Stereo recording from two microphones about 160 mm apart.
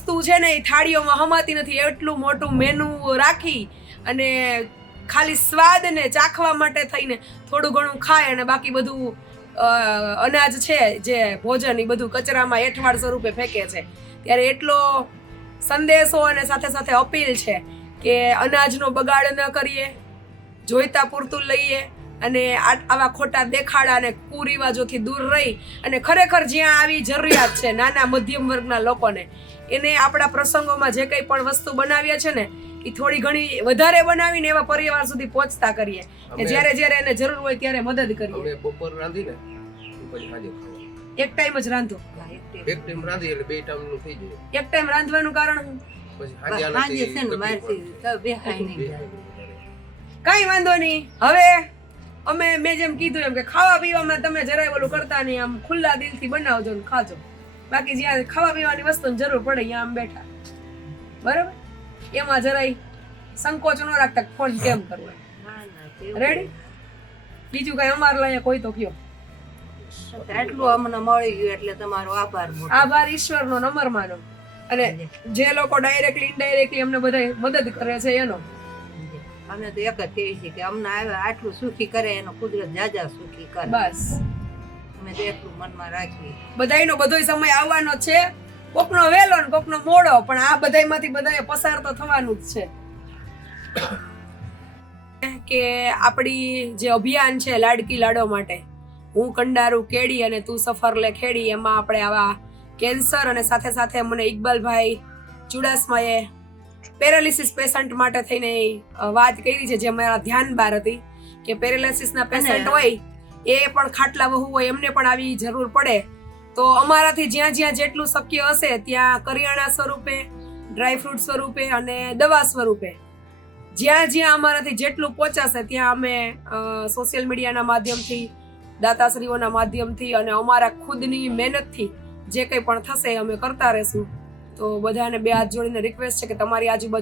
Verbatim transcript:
વસ્તુ છે ને એ થાળીઓમાં હમાતી નથી. એટલું મોટું મેનુ રાખી અને ખાલી સ્વાદ ને ચાખવા માટે થઈને થોડું ઘણું ખાય અને બાકી બધું અનાજ છે જે ભોજન એ બધું કચરામાં એઠવાડ સ્વરૂપે ફેંકે છે. ત્યારે એટલો સંદેશો અને સાથે સાથે અપીલ છે કે અનાજનો બગાડ ન કરીએ, જોઈતા પૂરતું લઈએ અને આવા ખોટા દેખાડા અને કુરિવાજોથી દૂર રહી અને ખરેખર જ્યાં આવી જરૂરિયાત છે નાના મધ્યમ વર્ગના લોકોને, એને આપણા પ્રસંગોમાં જે કંઈ પણ વસ્તુ બનાવીએ છે ને એ થોડી ઘણી વધારે બનાવીને એવા પરિવાર સુધી પહોંચતા કરીએ કે જ્યારે જ્યારે એને જરૂર હોય ત્યારે મદદ કરીએ. બપોર રાંધીને એક ટાઈમ જ રાંધો, એક ટાઈમ રાંધી એટલે બે ટાઈમ નું થઈ જાય. એક ટાઈમ રાંધવાનું કારણ કઈ વાંધો નહીં. હવે અમે મેં જેમ કીધું એમ કે ખાવા પીવામાં તમે જરાય ઓલું કરતા નહીં, આમ ખુલ્લા દિલથી બનાવજો ને ખાજો. બાકી જ્યાં ખાવા પીવાની વસ્તુની જરૂર પડે ત્યાં આમ બેઠા, બરાબર, એમાં જરાય સંકોચ ન રાખતા ફોન કેમ કરવો. રેડી? બીજું કઈ અમાર લાયા કોઈ તો કયો. એટલું અમને મળી ગયું એટલે તમારો આભાર. આભાર ઈશ્વરનો નંબર માનો. અને જે લોકો ડાયરેક્ટલી ઇનડાયરેક્ટલી અમને બધા મદદ કરે છે એનો અમે તો એક જ કહીએ છીએ કે અમને આટલું સુખી કરે એનો કુદરત જાજા સુખી કરે. બસ અમે તો એટલું મનમાં રાખીએ. બધાયનો બધોય સમય આવવાનો છે, કોકનો વહેલો ને કોકનો મોડો, પણ આ બધાયમાંથી બધાએ પસાર તો થવાનું જ છે. કે આપણી જે અભિયાન છે લાડકી લાડો માટે, હું કંડારું કેડી અને તું સફર લે ખેડી, એમાં આપણે આવા કેન્સર અને સાથે સાથે મને ઇકબાલભાઈ ચુડાસમાએ પેરાલિસિસ પેશન્ટ માટે થઈને વાત કરી છે જે મારા ધ્યાન બહાર હતી કે પેરાલિસિસના પેશન્ટ હોય એ પણ ખાટલા વહુ હોય એમને પણ આવી જરૂર પડે તો અમારાથી જ્યાં જ્યાં જેટલું શક્ય હશે ત્યાં કરિયાણા સ્વરૂપે, ડ્રાયફ્રૂટ સ્વરૂપે અને દવા સ્વરૂપે જ્યાં જ્યાં અમારાથી જેટલું પહોંચાશે ત્યાં અમે સોશિયલ મીડિયાના માધ્યમથી, દાતાશ્રીઓના માધ્યમથી અને અમારા ખુદની મહેનતથી જે કંઈ પણ થશે અમે કરતા રહેશું. તો બધાને બે હાથ જોડીને રિક્વેસ્ટ છે કે તમારી આજુબાજુ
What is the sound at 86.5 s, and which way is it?
Speech, 10° right (ahead or behind).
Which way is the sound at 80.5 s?
5° left (ahead or behind).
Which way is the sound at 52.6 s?
5° right (ahead or behind).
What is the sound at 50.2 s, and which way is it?
A man's voice, 5° right (ahead or behind).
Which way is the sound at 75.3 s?
10° right (ahead or behind).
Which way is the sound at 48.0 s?
5° left (ahead or behind).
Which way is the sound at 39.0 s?
30° left (ahead or behind).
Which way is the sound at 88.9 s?
5° right (ahead or behind).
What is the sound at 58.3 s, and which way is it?
Speech, 5° right (ahead or behind).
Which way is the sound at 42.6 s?
30° left (ahead or behind).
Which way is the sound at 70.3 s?
10° left (ahead or behind).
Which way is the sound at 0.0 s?
5° right (ahead or behind).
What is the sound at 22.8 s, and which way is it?
Speech, 10° right (ahead or behind).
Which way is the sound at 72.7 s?
5° right (ahead or behind).